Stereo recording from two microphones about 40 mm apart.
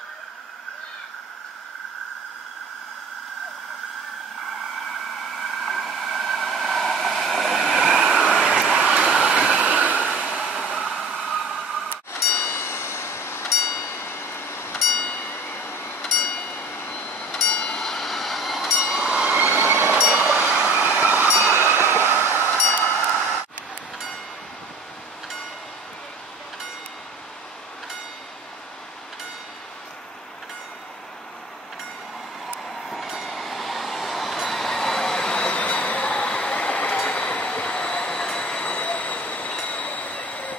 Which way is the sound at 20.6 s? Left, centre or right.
Right.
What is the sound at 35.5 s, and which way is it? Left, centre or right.
Train, left.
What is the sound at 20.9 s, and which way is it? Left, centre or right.
Train, right.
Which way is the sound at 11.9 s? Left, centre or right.
Left.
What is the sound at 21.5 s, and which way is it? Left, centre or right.
Train, right.